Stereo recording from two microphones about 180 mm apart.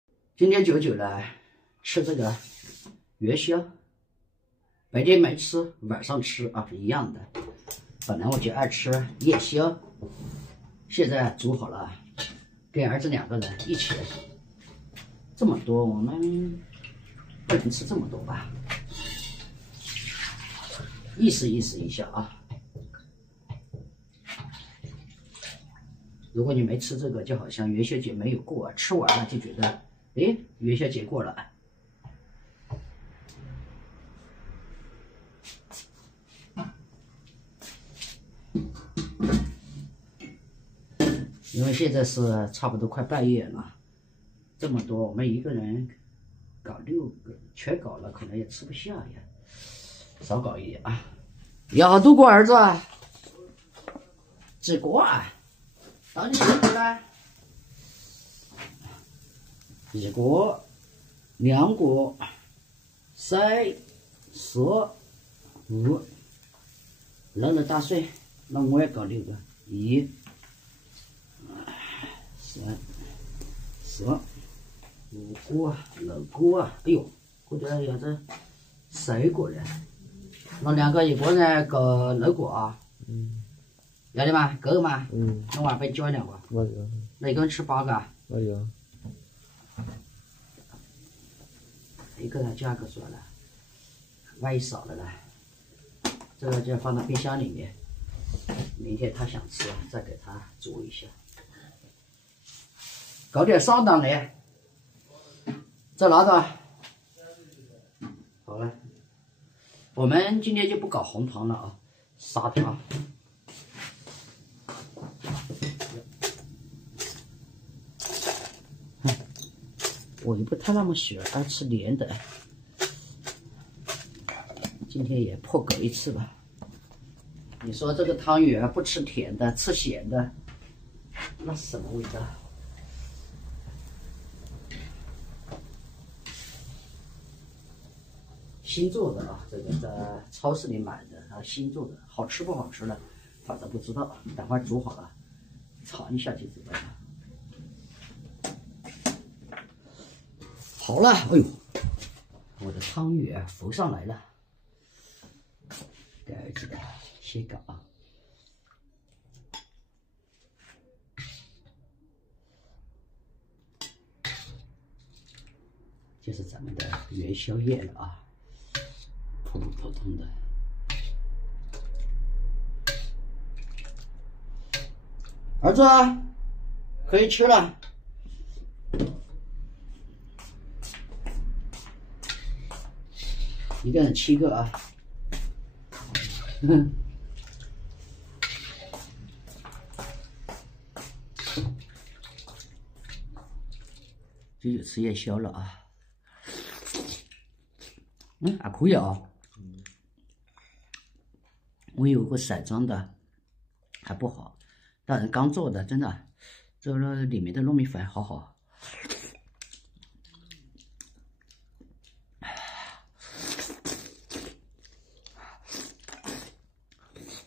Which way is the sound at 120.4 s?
30° right (ahead or behind).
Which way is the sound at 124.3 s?
30° right (ahead or behind).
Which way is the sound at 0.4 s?
5° left (ahead or behind).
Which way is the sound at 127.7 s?
5° left (ahead or behind).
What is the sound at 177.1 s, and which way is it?
Speech, 40° right (ahead or behind).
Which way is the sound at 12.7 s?
Centre (ahead or behind).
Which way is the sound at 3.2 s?
5° left (ahead or behind).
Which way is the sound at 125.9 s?
35° right (ahead or behind).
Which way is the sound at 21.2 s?
Centre (ahead or behind).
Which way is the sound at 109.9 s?
5° left (ahead or behind).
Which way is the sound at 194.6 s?
5° left (ahead or behind).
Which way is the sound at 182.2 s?
15° left (ahead or behind).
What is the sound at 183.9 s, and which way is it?
Speech, 40° right (ahead or behind).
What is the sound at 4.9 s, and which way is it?
Speech, 10° left (ahead or behind).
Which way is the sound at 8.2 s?
15° left (ahead or behind).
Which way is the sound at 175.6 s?
40° right (ahead or behind).